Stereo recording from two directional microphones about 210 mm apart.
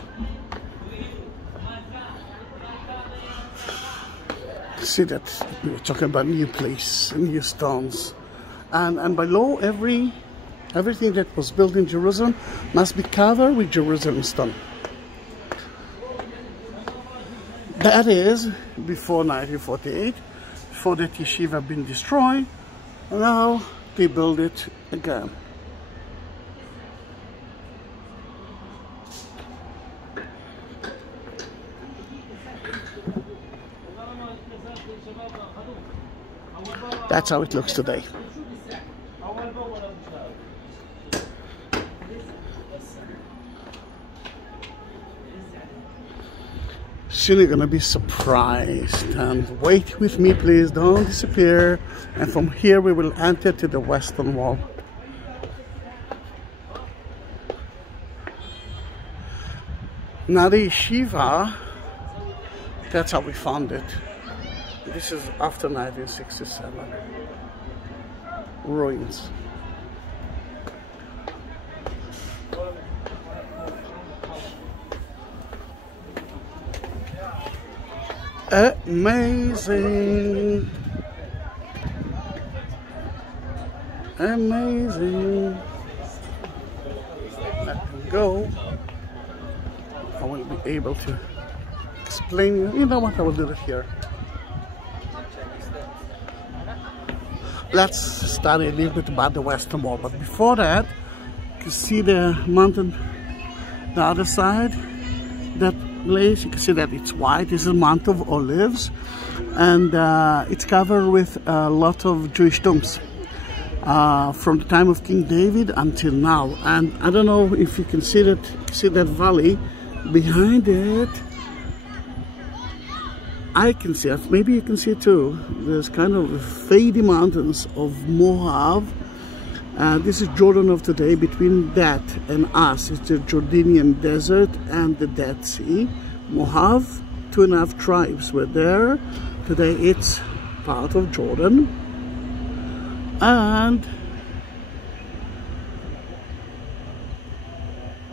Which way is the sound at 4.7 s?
15° left (ahead or behind).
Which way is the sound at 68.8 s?
20° left (ahead or behind).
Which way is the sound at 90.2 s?
5° left (ahead or behind).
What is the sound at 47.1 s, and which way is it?
Speech, 30° left (ahead or behind).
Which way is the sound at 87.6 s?
10° left (ahead or behind).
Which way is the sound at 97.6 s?
15° left (ahead or behind).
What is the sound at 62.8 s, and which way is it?
A man's voice, centre (ahead or behind).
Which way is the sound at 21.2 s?
10° left (ahead or behind).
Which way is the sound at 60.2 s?
10° left (ahead or behind).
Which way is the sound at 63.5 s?
Centre (ahead or behind).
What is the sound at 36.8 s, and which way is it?
Speech, 15° left (ahead or behind).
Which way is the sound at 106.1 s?
10° left (ahead or behind).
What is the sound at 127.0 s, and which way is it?
Speech, 15° left (ahead or behind).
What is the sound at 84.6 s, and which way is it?
Music, 10° left (ahead or behind).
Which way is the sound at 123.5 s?
10° left (ahead or behind).